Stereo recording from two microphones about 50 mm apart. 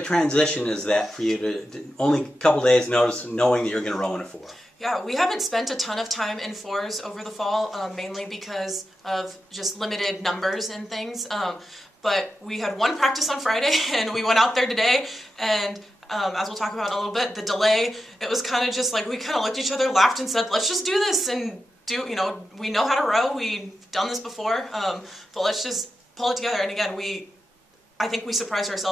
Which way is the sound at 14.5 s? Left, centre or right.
Centre.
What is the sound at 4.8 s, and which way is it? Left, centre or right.
A woman's voice, centre.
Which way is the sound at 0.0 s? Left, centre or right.
Centre.